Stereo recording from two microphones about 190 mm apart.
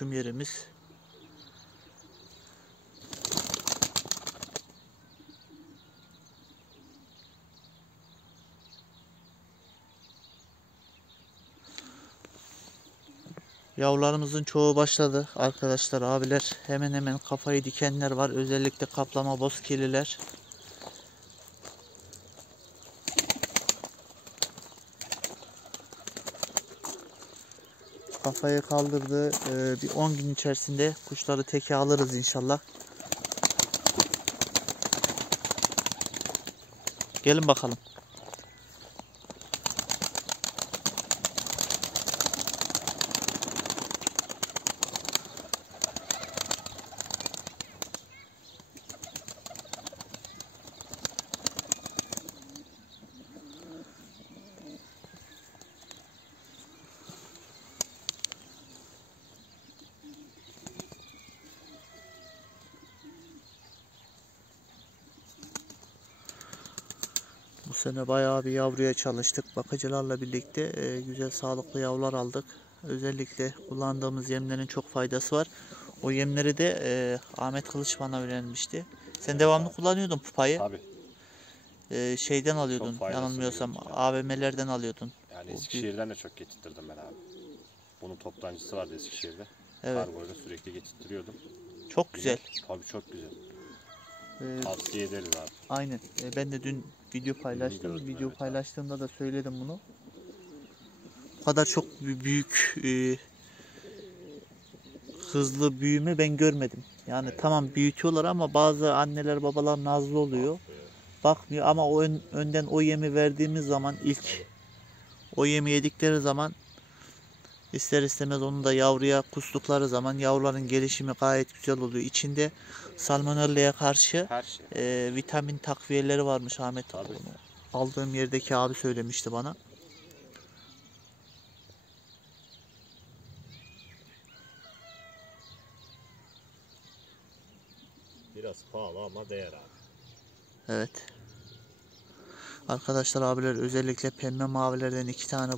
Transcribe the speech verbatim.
yerimiz. Yavrularımızın çoğu başladı arkadaşlar, abiler. Hemen hemen kafayı dikenler var. Özellikle kaplama bozkirliler. Kafayı kaldırdı. Ee, bir on gün içerisinde kuşları teke alırız inşallah. Gelin bakalım. Bu sene bayağı bir yavruya çalıştık. Bakıcılarla birlikte e, güzel sağlıklı yavrular aldık. Özellikle kullandığımız yemlerin çok faydası var. O yemleri de e, Ahmet Kılıç bana öğrenmişti. Sen devamlı kullanıyordun Pupa'yı. Tabii. E, şeyden alıyordun yanılmıyorsam. A V M'lerden alıyordun. Yani Eskişehir'den de çok getirttirdim ben abi. Bunun toptancısı vardı Eskişehir'de. Evet. Kargoyla sürekli getirttiriyordum. Çok güzel. Tabii çok güzel. Ee, Tavsiye ederiz abi. Aynen. Ee, ben de dün video paylaştım. Gördüm, video evet, paylaştığımda da söyledim bunu. Bu kadar çok büyük e, hızlı büyüme ben görmedim. Yani evet, tamam büyütüyorlar ama bazı anneler babalar nazlı oluyor. Bakmıyor ama o ön, önden o yemi verdiğimiz zaman, ilk o yemi yedikleri zaman ister istemez onu da yavruya kustukları zaman yavruların gelişimi gayet güzel oluyor. İçinde salmonella'ya karşı şey. e, vitamin takviyeleri varmış Ahmet. Tabii. Aldığım yerdeki abi söylemişti bana. Biraz pahalı ama değer abi. Evet. Arkadaşlar abiler özellikle pembe mavilerden iki tane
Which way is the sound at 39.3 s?
10° left (ahead or behind).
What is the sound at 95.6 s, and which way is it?
A man's voice, 5° left (ahead or behind).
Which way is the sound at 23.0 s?
55° left (ahead or behind).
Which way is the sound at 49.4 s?
Centre (ahead or behind).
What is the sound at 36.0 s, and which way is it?
Bird, 25° right (ahead or behind).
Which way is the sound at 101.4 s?
15° left (ahead or behind).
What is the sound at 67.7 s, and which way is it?
Speech, 10° left (ahead or behind).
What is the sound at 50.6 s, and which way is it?
Bird flight, 5° right (ahead or behind).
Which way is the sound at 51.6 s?
15° left (ahead or behind).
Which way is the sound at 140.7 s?
5° left (ahead or behind).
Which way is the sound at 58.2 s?
20° left (ahead or behind).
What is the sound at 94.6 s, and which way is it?
Speech, 35° left (ahead or behind).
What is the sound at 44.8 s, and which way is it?
Bird, centre (ahead or behind).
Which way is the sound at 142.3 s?
Centre (ahead or behind).